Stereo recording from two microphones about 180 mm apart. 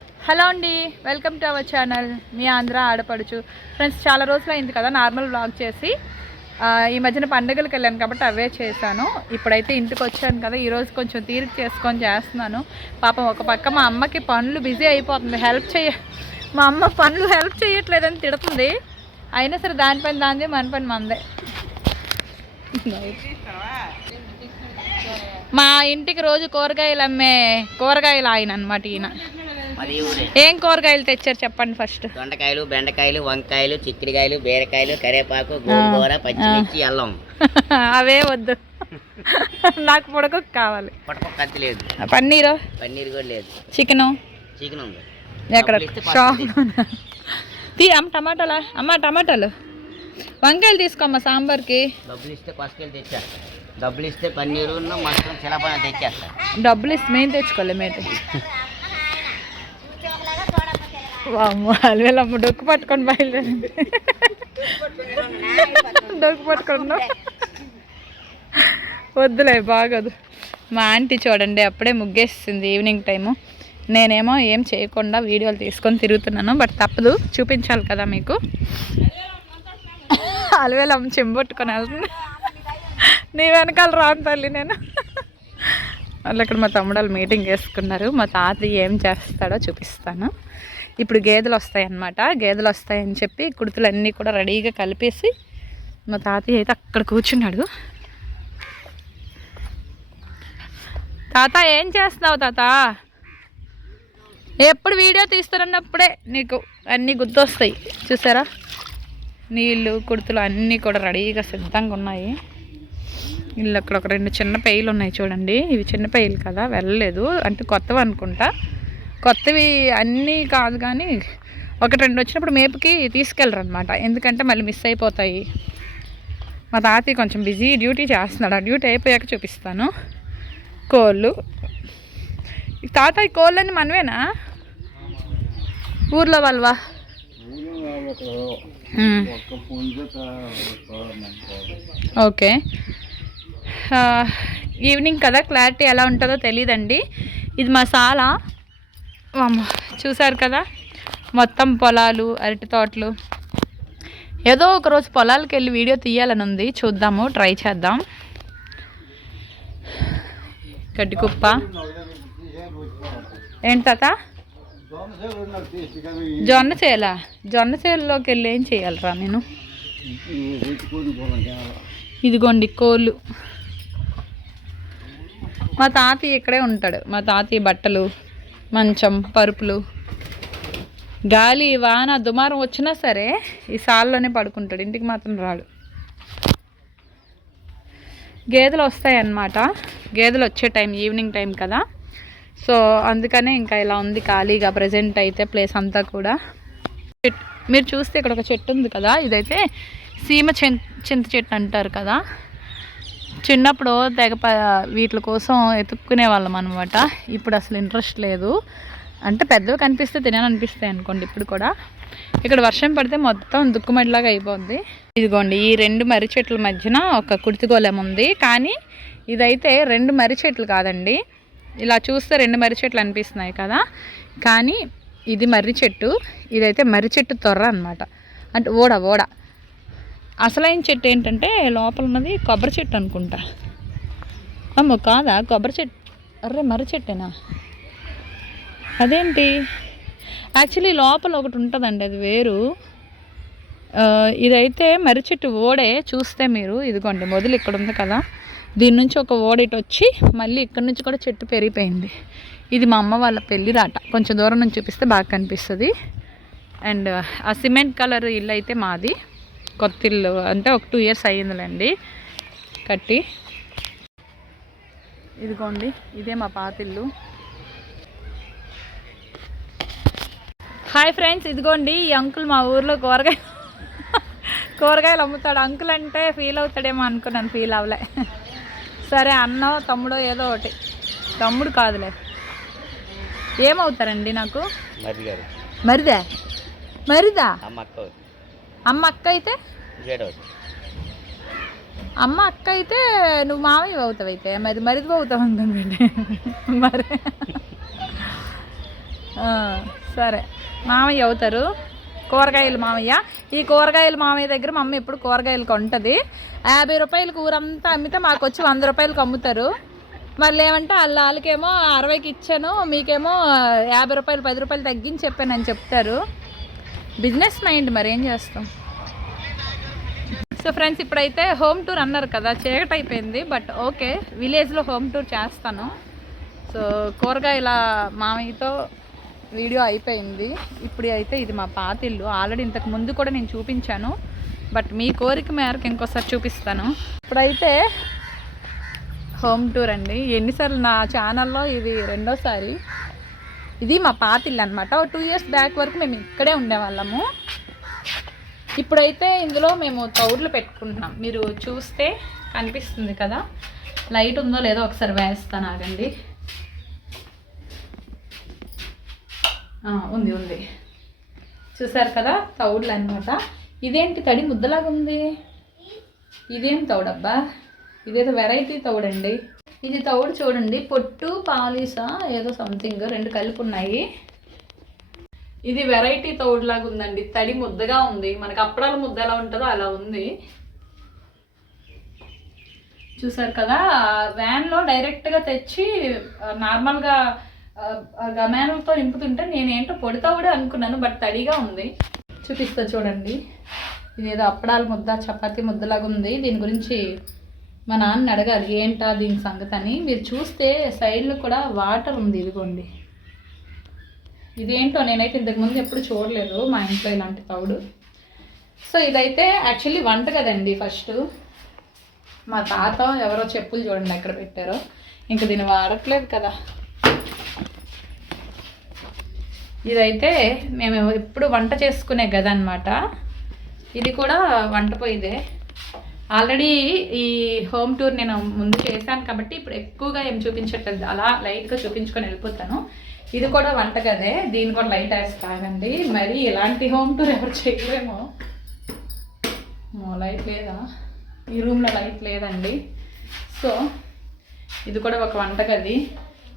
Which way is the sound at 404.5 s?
25° left (ahead or behind).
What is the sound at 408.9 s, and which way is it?
A woman's voice, 20° left (ahead or behind).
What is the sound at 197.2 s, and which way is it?
Speech, 5° left (ahead or behind).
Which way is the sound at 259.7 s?
30° left (ahead or behind).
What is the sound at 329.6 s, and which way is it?
A woman's voice, 20° left (ahead or behind).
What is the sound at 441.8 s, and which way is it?
Speech, 20° left (ahead or behind).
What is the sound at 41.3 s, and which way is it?
Speech, 15° left (ahead or behind).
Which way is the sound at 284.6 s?
Centre (ahead or behind).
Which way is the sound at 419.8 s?
10° right (ahead or behind).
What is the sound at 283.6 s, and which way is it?
Speech, 15° left (ahead or behind).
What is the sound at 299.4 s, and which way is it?
Speech, 20° left (ahead or behind).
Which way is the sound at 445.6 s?
20° left (ahead or behind).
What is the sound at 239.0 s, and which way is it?
A woman's voice, 35° left (ahead or behind).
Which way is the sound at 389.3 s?
10° right (ahead or behind).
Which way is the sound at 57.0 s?
60° right (ahead or behind).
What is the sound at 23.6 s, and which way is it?
Mouse, centre (ahead or behind).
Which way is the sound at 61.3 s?
5° left (ahead or behind).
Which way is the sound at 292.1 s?
20° left (ahead or behind).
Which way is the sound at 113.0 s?
20° left (ahead or behind).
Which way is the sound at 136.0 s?
20° left (ahead or behind).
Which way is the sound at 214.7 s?
15° left (ahead or behind).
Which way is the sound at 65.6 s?
25° right (ahead or behind).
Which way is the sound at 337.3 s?
15° left (ahead or behind).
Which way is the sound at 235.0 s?
40° left (ahead or behind).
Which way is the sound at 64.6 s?
30° right (ahead or behind).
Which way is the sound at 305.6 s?
15° left (ahead or behind).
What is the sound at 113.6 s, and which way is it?
Speech, 5° left (ahead or behind).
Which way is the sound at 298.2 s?
15° left (ahead or behind).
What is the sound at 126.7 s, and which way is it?
Speech, 15° left (ahead or behind).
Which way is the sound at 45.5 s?
10° left (ahead or behind).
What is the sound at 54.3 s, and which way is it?
Speech, 25° right (ahead or behind).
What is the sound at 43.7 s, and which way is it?
Speech, 35° left (ahead or behind).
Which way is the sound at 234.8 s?
40° left (ahead or behind).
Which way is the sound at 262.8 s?
30° left (ahead or behind).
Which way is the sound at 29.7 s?
10° left (ahead or behind).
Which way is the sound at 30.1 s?
5° right (ahead or behind).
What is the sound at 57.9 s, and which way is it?
Speech, 20° left (ahead or behind).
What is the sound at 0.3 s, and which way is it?
A woman's voice, 10° right (ahead or behind).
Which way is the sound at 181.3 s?
30° left (ahead or behind).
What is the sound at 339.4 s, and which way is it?
A woman's voice, 15° left (ahead or behind).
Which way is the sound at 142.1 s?
25° left (ahead or behind).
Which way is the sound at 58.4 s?
65° right (ahead or behind).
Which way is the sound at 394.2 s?
15° left (ahead or behind).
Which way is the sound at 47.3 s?
25° left (ahead or behind).